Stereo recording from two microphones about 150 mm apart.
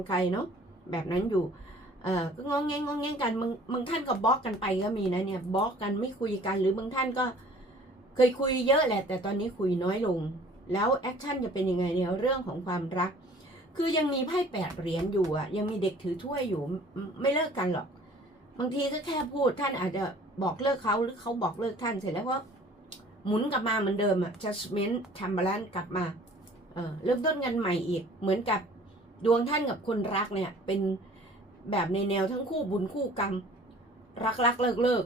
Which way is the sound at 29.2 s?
35° left (ahead or behind).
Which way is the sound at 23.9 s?
35° left (ahead or behind).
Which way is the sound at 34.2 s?
35° left (ahead or behind).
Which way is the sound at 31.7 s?
40° left (ahead or behind).